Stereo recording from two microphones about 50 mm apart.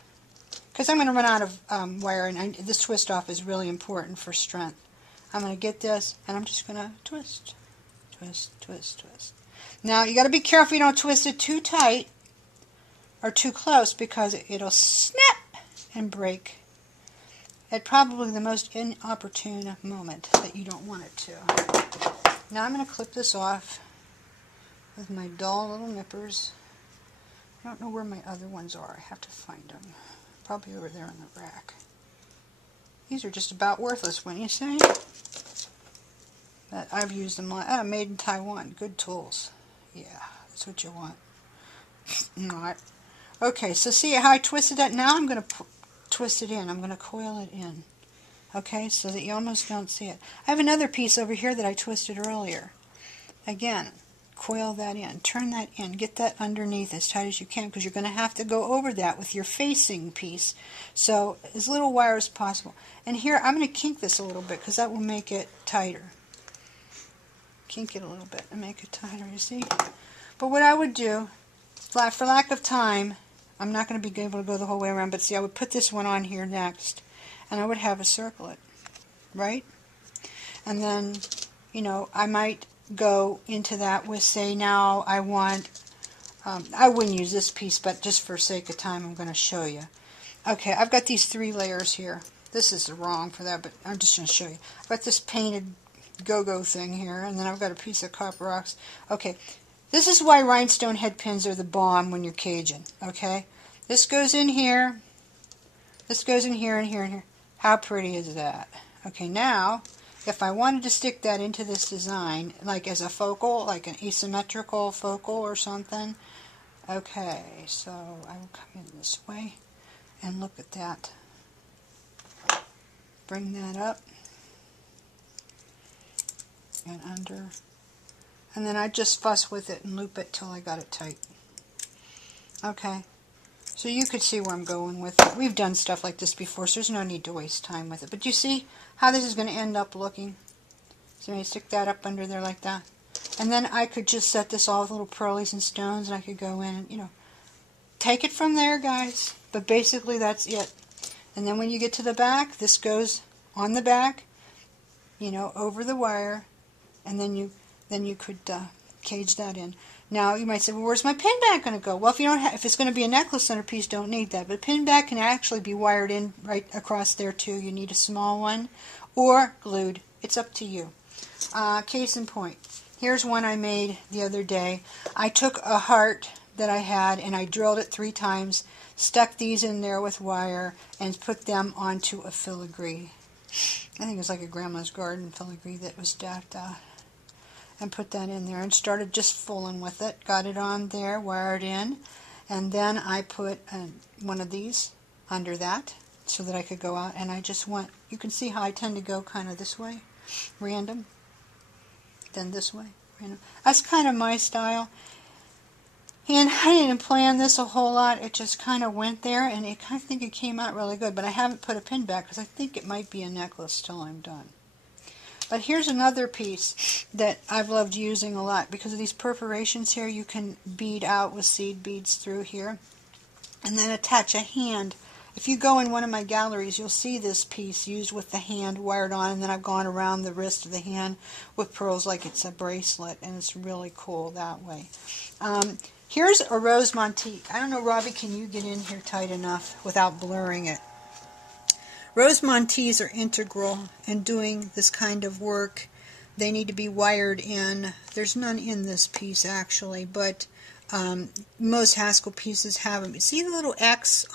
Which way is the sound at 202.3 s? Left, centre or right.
Left.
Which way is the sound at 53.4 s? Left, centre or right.
Left.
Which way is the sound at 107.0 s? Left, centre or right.
Left.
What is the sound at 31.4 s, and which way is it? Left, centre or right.
Speech, centre.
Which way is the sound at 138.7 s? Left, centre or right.
Left.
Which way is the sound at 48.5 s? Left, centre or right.
Left.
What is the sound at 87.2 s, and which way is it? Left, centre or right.
A woman's voice, left.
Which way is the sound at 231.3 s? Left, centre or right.
Left.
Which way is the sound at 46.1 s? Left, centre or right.
Left.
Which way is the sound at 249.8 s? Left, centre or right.
Left.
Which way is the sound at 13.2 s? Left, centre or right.
Left.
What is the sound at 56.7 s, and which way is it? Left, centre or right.
Speech, left.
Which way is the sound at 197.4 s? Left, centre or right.
Left.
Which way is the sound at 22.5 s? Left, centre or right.
Centre.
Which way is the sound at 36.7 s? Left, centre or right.
Left.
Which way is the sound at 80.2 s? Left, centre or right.
Left.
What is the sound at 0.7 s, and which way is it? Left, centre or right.
A woman's voice, left.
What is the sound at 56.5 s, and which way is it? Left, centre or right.
Speech, centre.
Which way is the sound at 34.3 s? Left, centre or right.
Left.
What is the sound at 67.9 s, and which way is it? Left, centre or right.
Speech, left.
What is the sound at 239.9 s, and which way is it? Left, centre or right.
Speech, left.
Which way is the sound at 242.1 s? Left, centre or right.
Left.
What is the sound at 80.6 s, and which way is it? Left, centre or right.
Speech, left.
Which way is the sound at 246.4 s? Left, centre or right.
Left.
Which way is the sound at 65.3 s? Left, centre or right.
Left.